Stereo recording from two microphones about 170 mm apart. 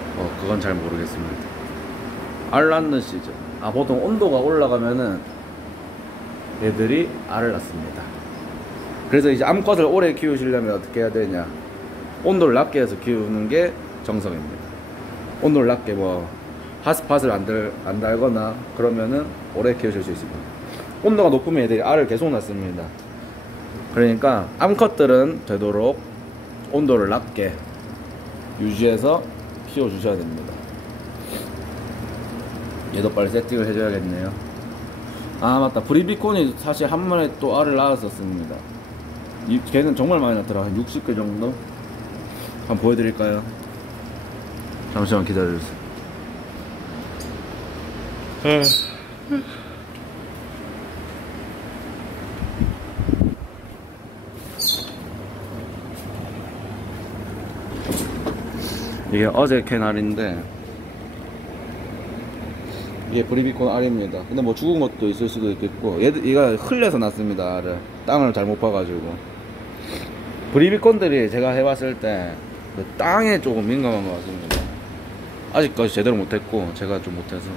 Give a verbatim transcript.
어, 그건 잘 모르겠습니다. 알 낳는 시즌. 아, 보통 온도가 올라가면은 얘들이 알을 낳습니다. 그래서 이제 암컷을 오래 키우시려면 어떻게 해야 되냐, 온도를 낮게 해서 키우는 게 정석입니다. 온도를 낮게 뭐 핫스팟을 안, 달, 안 달거나 그러면은 오래 키우실 수 있습니다. 온도가 높으면 얘들이 알을 계속 낳습니다. 그러니까 암컷들은 되도록 온도를 낮게 유지해서 키워 주셔야 됩니다. 얘도 빨리 세팅을 해줘야겠네요. 아 맞다, 브리비콘이 사실 한 번에 또 알을 낳았었습니다. 이, 걔는 정말 많이 낳더라. 한 육십 개 정도? 한번 보여드릴까요? 잠시만 기다려주세요. 이게 어제 캔 알인데 이게 브리비콘 알입니다. 근데 뭐 죽은 것도 있을 수도 있겠고, 얘, 얘가 흘려서 났습니다. 알을 땅을 잘 못 파가지고. 브리비콘들이 제가 해봤을 때 그 땅에 조금 민감한 것 같습니다. 아직까지 제대로 못했고 제가 좀 못해서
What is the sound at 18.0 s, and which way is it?
Speech, 20° left (ahead or behind).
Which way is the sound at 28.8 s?
35° left (ahead or behind).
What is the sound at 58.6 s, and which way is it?
Speech, 20° left (ahead or behind).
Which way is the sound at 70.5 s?
5° left (ahead or behind).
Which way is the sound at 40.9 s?
30° left (ahead or behind).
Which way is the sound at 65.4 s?
20° right (ahead or behind).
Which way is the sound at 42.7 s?
55° left (ahead or behind).